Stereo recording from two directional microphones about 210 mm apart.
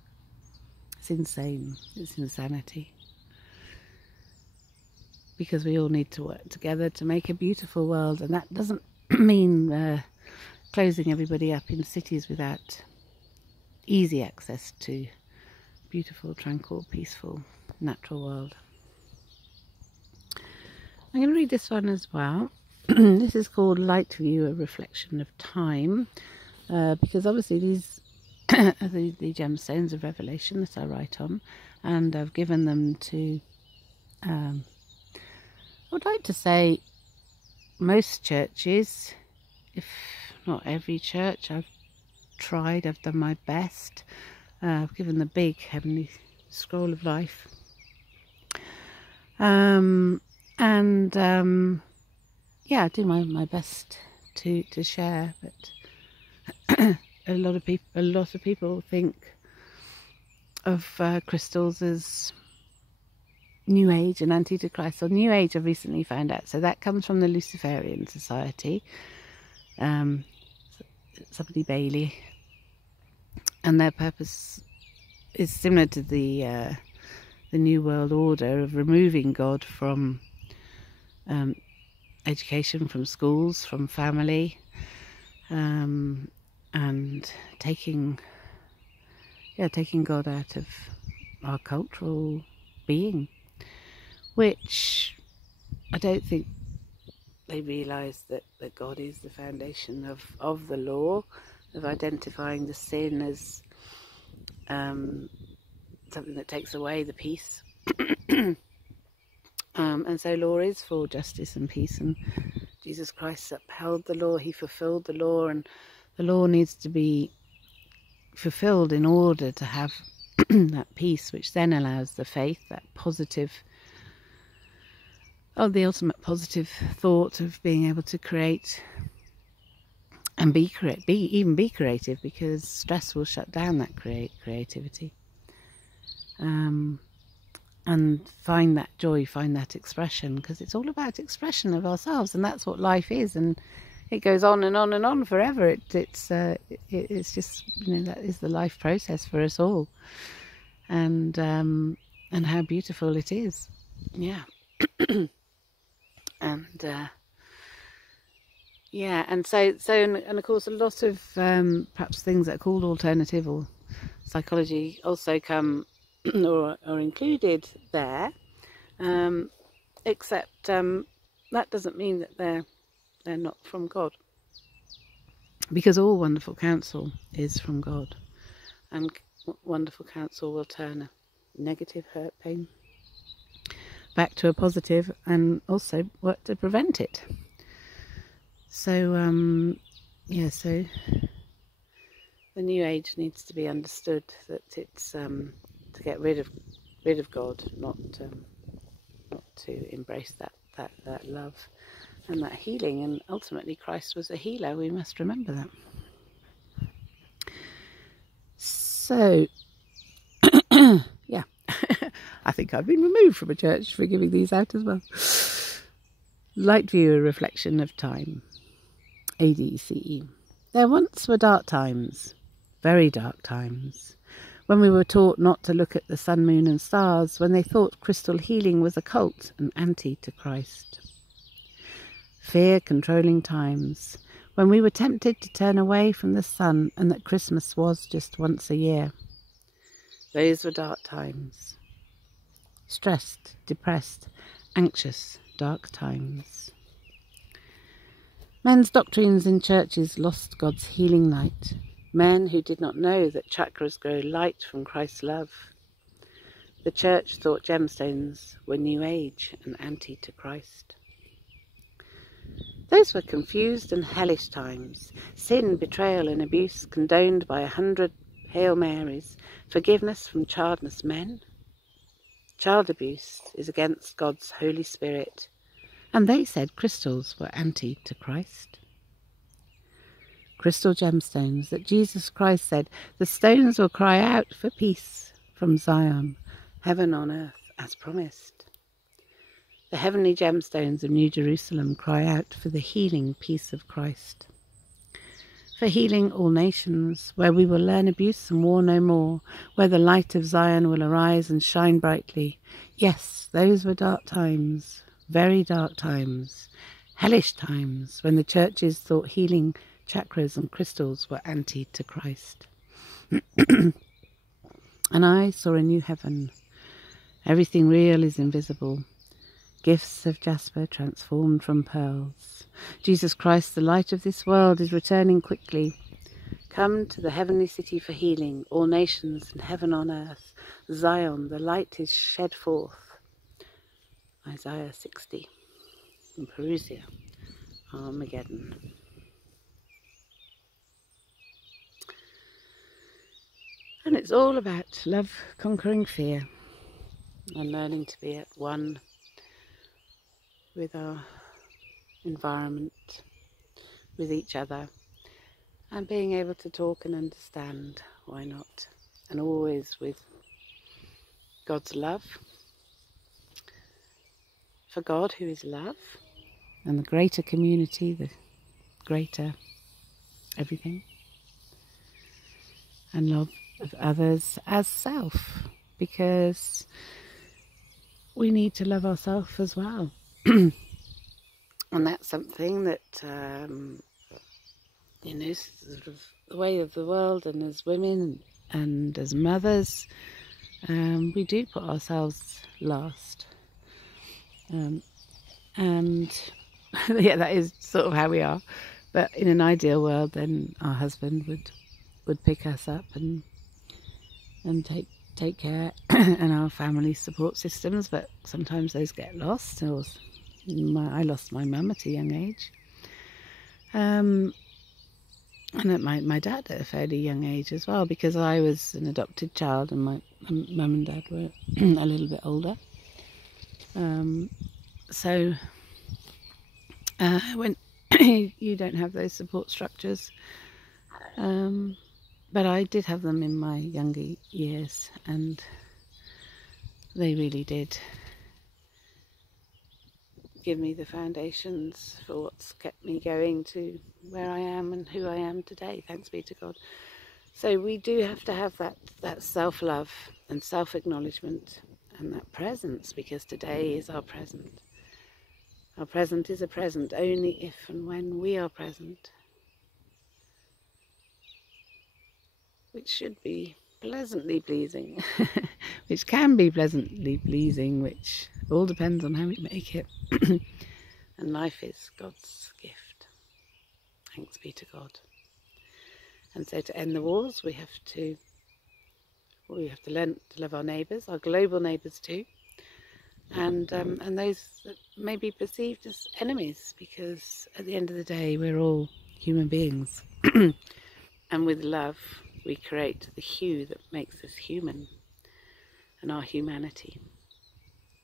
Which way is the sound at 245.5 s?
5° right (ahead or behind).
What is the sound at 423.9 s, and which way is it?
Speech, 25° right (ahead or behind).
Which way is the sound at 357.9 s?
10° right (ahead or behind).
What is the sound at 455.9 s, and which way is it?
Speech, 10° left (ahead or behind).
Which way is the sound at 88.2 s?
10° right (ahead or behind).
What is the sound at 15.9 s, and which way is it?
Speech, 20° left (ahead or behind).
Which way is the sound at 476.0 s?
5° left (ahead or behind).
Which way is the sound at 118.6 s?
10° left (ahead or behind).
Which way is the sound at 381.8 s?
15° right (ahead or behind).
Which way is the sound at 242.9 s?
20° right (ahead or behind).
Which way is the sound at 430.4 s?
5° right (ahead or behind).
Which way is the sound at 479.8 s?
5° left (ahead or behind).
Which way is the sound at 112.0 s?
10° right (ahead or behind).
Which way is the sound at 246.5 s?
35° right (ahead or behind).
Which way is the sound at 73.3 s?
15° left (ahead or behind).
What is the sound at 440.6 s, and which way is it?
Speech, 10° left (ahead or behind).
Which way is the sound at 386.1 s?
25° right (ahead or behind).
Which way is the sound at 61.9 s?
20° right (ahead or behind).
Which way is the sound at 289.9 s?
10° right (ahead or behind).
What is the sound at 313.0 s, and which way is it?
Throat clearing, 10° right (ahead or behind).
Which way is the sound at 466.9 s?
10° right (ahead or behind).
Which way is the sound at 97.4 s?
5° left (ahead or behind).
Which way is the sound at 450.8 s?
10° left (ahead or behind).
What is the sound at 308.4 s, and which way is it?
Speech, 15° right (ahead or behind).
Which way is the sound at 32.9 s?
15° right (ahead or behind).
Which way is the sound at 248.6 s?
20° right (ahead or behind).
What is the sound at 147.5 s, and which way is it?
Speech, 10° right (ahead or behind).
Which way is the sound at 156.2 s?
10° right (ahead or behind).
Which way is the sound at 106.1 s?
10° right (ahead or behind).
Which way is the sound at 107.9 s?
10° left (ahead or behind).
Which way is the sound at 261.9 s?
15° right (ahead or behind).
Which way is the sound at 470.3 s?
10° left (ahead or behind).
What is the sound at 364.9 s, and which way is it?
Speech, 5° left (ahead or behind).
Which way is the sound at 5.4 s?
5° right (ahead or behind).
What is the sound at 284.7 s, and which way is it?
Speech, 10° right (ahead or behind).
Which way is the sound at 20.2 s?
15° right (ahead or behind).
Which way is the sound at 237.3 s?
15° right (ahead or behind).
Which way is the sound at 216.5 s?
10° right (ahead or behind).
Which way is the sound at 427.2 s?
Centre (ahead or behind).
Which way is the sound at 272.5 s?
10° right (ahead or behind).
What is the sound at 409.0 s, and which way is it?
Speech, 5° right (ahead or behind).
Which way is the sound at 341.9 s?
15° right (ahead or behind).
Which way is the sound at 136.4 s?
10° right (ahead or behind).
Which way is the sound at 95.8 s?
5° left (ahead or behind).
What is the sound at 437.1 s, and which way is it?
Speech, centre (ahead or behind).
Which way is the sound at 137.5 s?
10° right (ahead or behind).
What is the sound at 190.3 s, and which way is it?
Speech, 10° left (ahead or behind).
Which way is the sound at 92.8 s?
10° right (ahead or behind).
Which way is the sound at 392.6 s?
20° right (ahead or behind).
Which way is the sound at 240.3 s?
5° right (ahead or behind).